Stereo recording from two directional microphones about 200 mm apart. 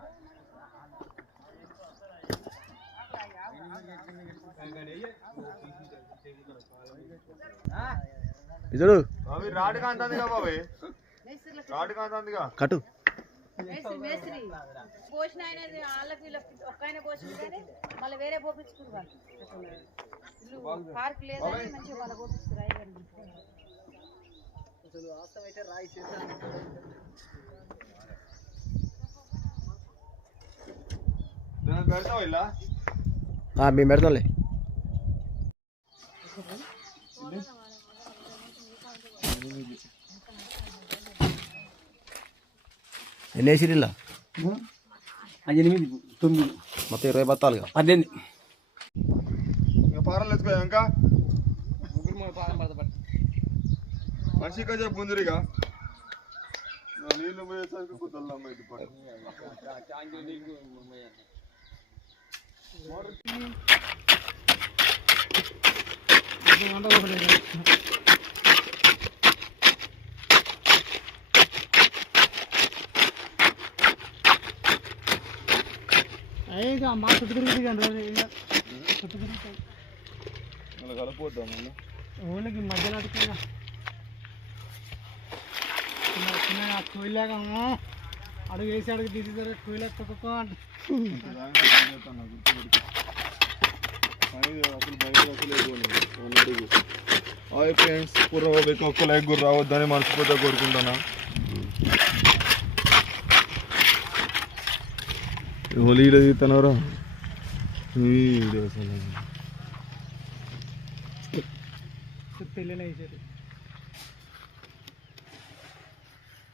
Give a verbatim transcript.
ఇదడు అవి రాడ్ కాంతందిగా బాబే మేస్త్రి రాడ్ కాంతందిగా కట్టు మేస్త్రి మేస్త్రి పోషణ అయినది ఆళ్ళకి ఒక్కైన పోషణ కానీ మళ్ళీ వేరే పోపించుకున్నారు ఇల్లు పార్క్ లేదని మంచిగా వాళ్ళ పోపిస్తారు అయ్యారు అసలు వాస్తవం అయితే రాయి చేద్దాం నేను పెడతావు ఇలా ఆ మీ పెడతాంలే ఎన్ని వేసిరిల్లా ఎనిమిది తొమ్మిది మొత్తం ఇరవై బత్తాలుగా పద్దెనిమిది పారాలు ఎత్తుకో ఇంకా ముగ్గురు పారం పడతా మనిషి కొంచెం ముందురిగా నీళ్ళు పోయేసరికి కుదరమ్మ ఇది పడ అయ్యా మా చుట్టూ తిరుగుతుంది చుట్టూ తిరుగుతాయి మళ్ళీ కలపొద్దాం మళ్ళీ ఓన్లకి మధ్యలో అడుగుతున్నా చిన్న కోయిలాగా అడుగు వేసి అడుగు తీసేసారు కోయిలాగా తొక్క అంటే హాయ్ ఫ్రెండ్స్ పూర్వ ఒక్క లైక్ కూడా రావద్దని మనస్ఫూర్తిగా కోరుకుంటున్నా హోలీ తీస్తున్నారా పెళ్ళిన వేసేది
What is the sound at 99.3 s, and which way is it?
Speech, 15° left (ahead or behind).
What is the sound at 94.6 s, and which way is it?
Speech, 10° left (ahead or behind).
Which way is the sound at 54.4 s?
15° left (ahead or behind).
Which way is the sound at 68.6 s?
35° right (ahead or behind).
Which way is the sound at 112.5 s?
15° left (ahead or behind).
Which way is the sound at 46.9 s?
5° right (ahead or behind).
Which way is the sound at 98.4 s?
40° left (ahead or behind).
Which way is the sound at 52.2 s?
45° right (ahead or behind).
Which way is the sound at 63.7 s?
10° right (ahead or behind).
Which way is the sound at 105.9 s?
35° left (ahead or behind).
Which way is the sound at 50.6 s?
5° left (ahead or behind).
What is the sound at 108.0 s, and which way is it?
Speech, 35° left (ahead or behind).